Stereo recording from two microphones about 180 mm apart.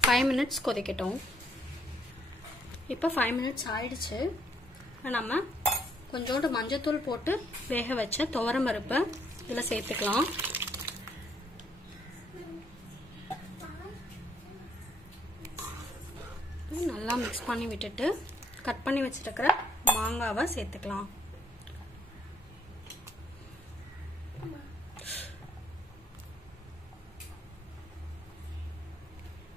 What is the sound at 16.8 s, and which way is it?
A woman's voice, 5° left (ahead or behind).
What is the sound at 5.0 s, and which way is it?
Speech, 10° left (ahead or behind).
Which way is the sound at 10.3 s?
10° right (ahead or behind).